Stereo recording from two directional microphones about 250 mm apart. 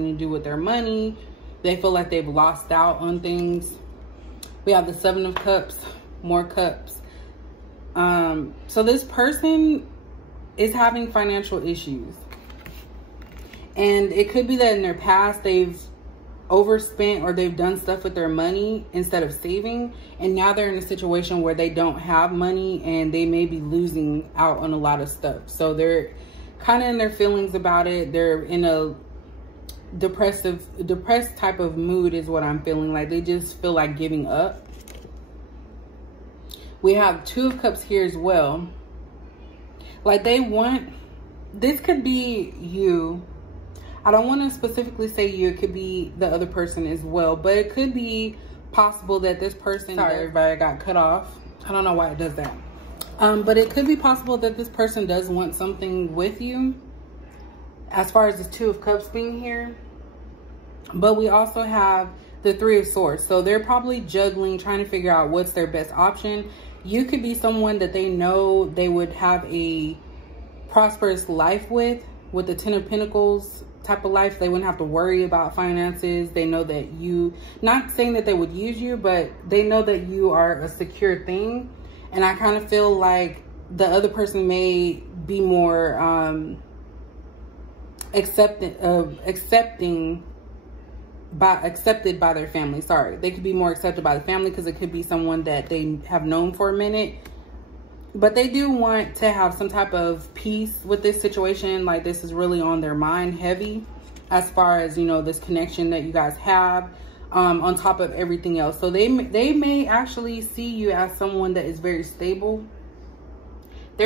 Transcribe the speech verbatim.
to do with their money. They feel like they've lost out on things. We have the Seven of Cups, more cups. Um, so this person is having financial issues. And it could be that in their past, they've overspent or they've done stuff with their money instead of saving. And now they're in a situation where they don't have money and they may be losing out on a lot of stuff. So they're kind of in their feelings about it. They're in a depressive, depressed type of mood is what I'm feeling like. They just feel like giving up. We have Two of Cups here as well. Like they want, this could be you. I don't want to specifically say you. It could be the other person as well. But it could be possible that this person, sorry everybody, I got cut off. I don't know why it does that. Um, but it could be possible that this person does want something with you. As far as this Two of Cups being here. But we also have the Three of Swords. So they're probably juggling, trying to figure out what's their best option. You could be someone that they know they would have a prosperous life with. With the Ten of Pentacles type of life, they wouldn't have to worry about finances. They know that you, not saying that they would use you, but they know that you are a secure thing. And I kind of feel like the other person may be more um, accepting, uh, accepting by accepted by their family. Sorry, they could be more accepted by the family because it could be someone that they have known for a minute. But they do want to have some type of peace with this situation. Like this is really on their mind heavy as far as, you know, this connection that you guys have um, on top of everything else. So they, they may actually see you as someone that is very stable.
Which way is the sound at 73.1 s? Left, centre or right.
Left.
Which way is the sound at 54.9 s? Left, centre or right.
Centre.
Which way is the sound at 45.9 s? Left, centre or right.
Centre.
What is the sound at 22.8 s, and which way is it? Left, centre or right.
A woman's voice, centre.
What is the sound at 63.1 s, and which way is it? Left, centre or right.
Speech, centre.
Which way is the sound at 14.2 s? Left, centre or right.
Centre.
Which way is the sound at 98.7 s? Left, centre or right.
Centre.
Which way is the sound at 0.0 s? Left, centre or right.
Left.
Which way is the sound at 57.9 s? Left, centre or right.
Centre.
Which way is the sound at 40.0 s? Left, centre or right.
Left.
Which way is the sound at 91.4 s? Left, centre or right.
Centre.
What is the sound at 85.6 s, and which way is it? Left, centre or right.
Speech, left.